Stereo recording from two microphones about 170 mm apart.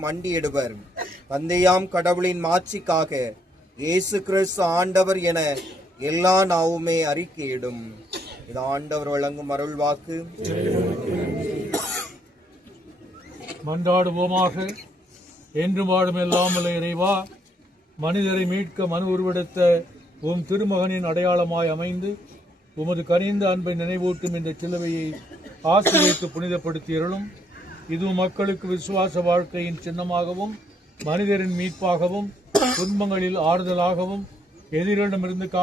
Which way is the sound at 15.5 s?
15° right (ahead or behind).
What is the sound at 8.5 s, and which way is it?
A man's voice, 20° right (ahead or behind).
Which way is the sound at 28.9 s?
25° right (ahead or behind).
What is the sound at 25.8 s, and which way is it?
Speech, 10° left (ahead or behind).